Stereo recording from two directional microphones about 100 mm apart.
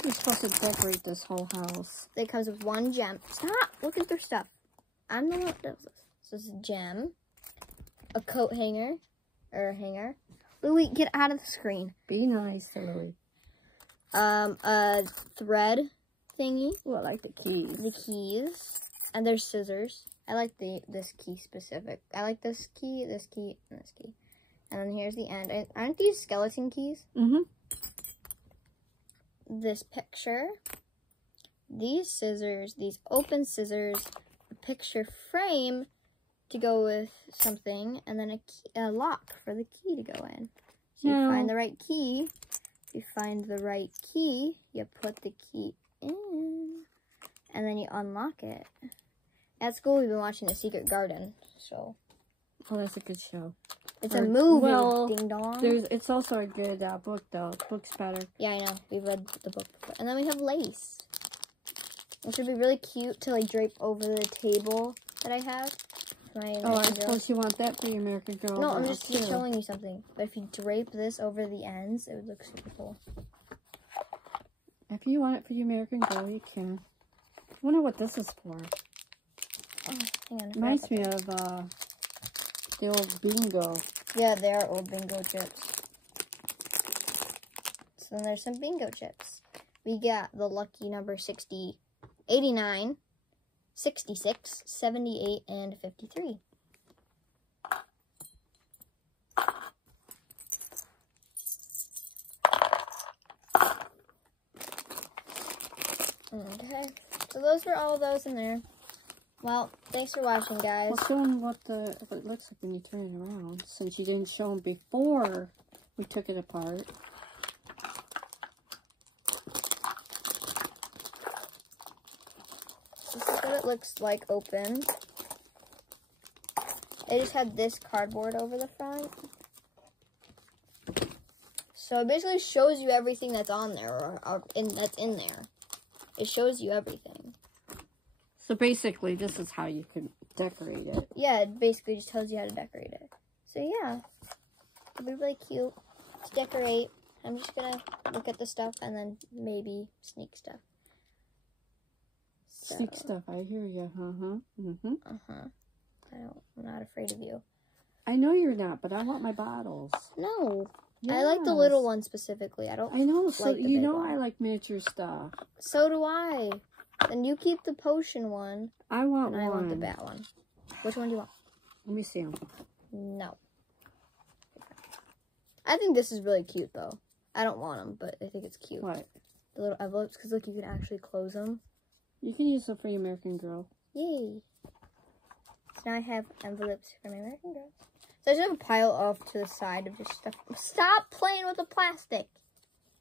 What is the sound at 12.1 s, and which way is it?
A woman's voice, 25° right (ahead or behind).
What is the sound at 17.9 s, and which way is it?
Speech, 60° left (ahead or behind).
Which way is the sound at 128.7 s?
20° left (ahead or behind).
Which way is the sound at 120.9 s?
50° right (ahead or behind).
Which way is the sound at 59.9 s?
50° left (ahead or behind).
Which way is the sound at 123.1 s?
40° left (ahead or behind).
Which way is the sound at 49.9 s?
35° left (ahead or behind).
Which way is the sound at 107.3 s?
40° left (ahead or behind).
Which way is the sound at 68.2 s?
55° left (ahead or behind).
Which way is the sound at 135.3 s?
50° right (ahead or behind).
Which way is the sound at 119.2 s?
45° right (ahead or behind).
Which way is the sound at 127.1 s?
35° left (ahead or behind).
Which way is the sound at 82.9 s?
40° left (ahead or behind).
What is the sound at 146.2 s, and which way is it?
Speech, 50° left (ahead or behind).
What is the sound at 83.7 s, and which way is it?
Crumpling, 20° left (ahead or behind).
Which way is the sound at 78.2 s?
15° right (ahead or behind).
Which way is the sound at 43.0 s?
20° left (ahead or behind).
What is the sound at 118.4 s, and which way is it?
Computer keyboard, 60° left (ahead or behind).